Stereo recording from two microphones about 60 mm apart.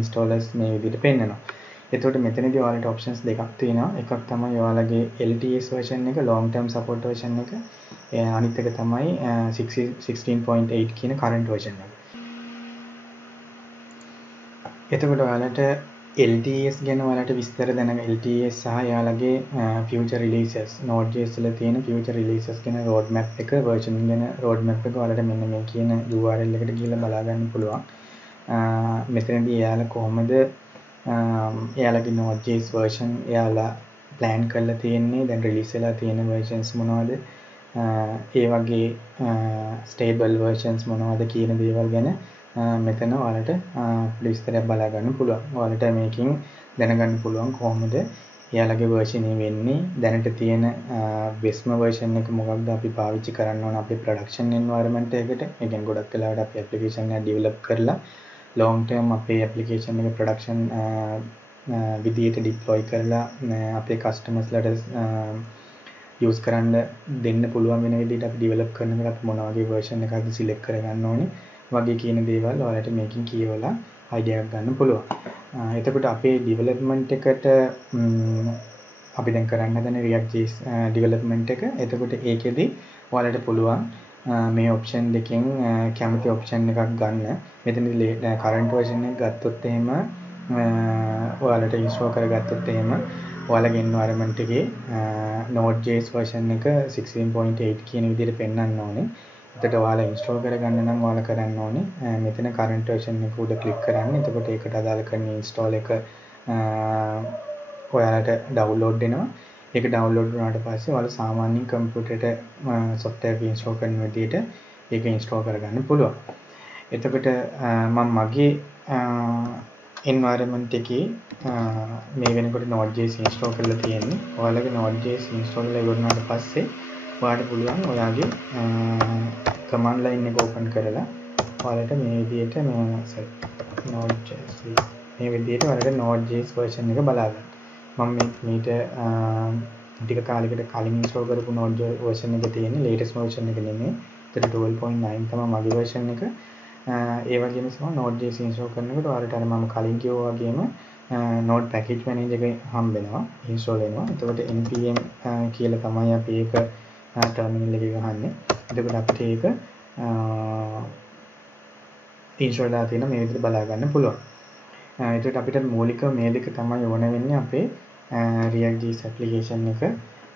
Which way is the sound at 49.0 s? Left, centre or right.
Centre.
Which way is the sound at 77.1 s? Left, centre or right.
Centre.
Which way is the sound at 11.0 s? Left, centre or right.
Centre.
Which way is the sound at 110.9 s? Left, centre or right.
Left.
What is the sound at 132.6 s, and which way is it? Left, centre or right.
Speech, left.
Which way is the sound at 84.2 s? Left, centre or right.
Centre.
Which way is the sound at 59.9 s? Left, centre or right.
Centre.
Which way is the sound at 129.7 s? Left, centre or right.
Left.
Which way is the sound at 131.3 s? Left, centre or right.
Left.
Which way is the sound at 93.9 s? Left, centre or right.
Centre.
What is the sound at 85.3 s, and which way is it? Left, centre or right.
Speech, centre.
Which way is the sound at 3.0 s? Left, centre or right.
Centre.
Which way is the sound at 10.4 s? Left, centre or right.
Centre.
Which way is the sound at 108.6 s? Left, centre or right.
Centre.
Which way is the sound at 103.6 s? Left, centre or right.
Centre.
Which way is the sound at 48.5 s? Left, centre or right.
Centre.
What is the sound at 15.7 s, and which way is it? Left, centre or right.
Speech, centre.